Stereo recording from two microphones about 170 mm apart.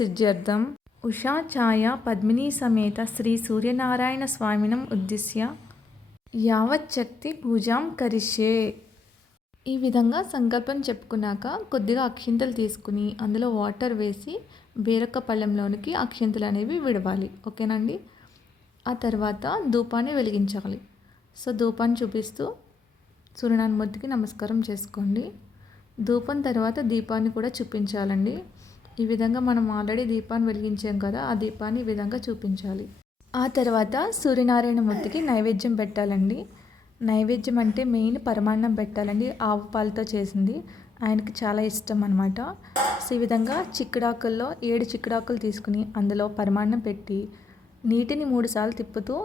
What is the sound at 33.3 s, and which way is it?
A woman's voice, 20° left (ahead or behind).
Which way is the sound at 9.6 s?
25° left (ahead or behind).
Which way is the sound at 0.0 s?
25° left (ahead or behind).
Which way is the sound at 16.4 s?
30° left (ahead or behind).